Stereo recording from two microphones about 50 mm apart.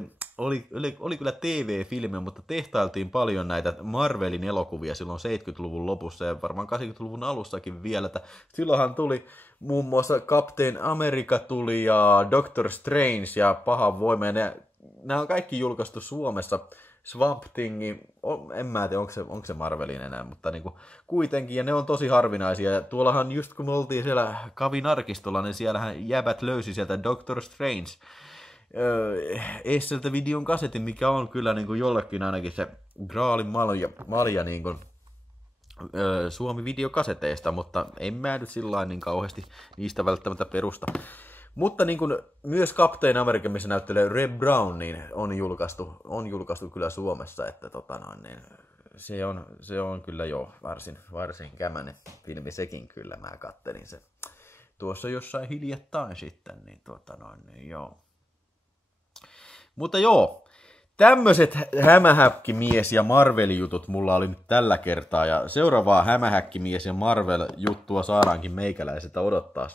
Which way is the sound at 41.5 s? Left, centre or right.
Left.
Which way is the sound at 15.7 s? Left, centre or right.
Left.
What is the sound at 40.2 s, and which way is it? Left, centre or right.
Speech, left.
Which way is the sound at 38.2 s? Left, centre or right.
Left.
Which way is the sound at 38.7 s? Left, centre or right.
Centre.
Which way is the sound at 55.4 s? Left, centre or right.
Centre.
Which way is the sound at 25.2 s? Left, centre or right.
Centre.